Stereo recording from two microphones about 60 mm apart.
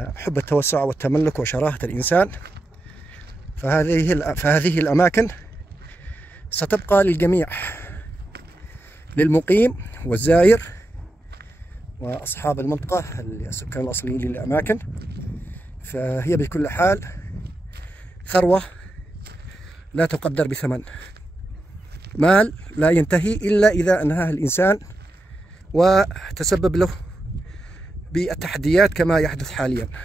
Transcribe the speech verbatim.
حب التوسع والتملك وشراهة الإنسان، فهذه فهذه الأماكن ستبقى للجميع، للمقيم والزائر وأصحاب المنطقة السكان الأصليين للأماكن. فهي بكل حال ثروة لا تقدر بثمن، مال لا ينتهي إلا إذا أنهاه الإنسان وتسبب له بالتحديات كما يحدث حاليا.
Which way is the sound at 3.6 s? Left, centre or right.
Left.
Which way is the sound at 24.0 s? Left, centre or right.
Left.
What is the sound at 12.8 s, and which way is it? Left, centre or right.
Speech, left.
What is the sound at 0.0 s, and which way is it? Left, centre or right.
Speech, left.